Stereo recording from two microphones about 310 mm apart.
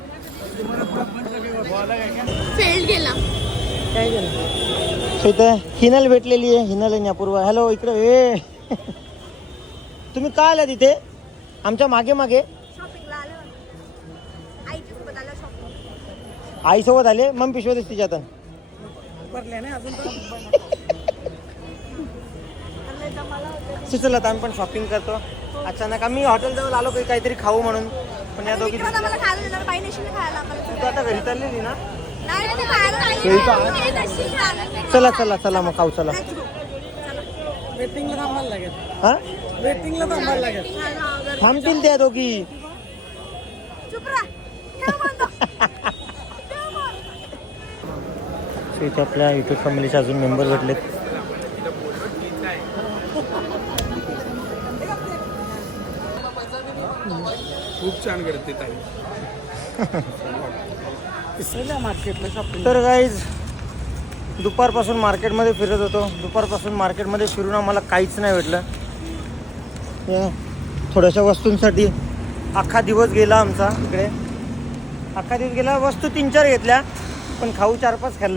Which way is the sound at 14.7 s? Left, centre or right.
Centre.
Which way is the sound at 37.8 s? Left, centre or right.
Centre.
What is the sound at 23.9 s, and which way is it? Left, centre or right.
A man's voice, centre.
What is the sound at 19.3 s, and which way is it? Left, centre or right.
Speech, centre.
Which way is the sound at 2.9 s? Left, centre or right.
Centre.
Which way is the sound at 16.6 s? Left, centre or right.
Centre.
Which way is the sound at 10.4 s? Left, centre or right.
Centre.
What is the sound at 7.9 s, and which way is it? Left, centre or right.
Speech, centre.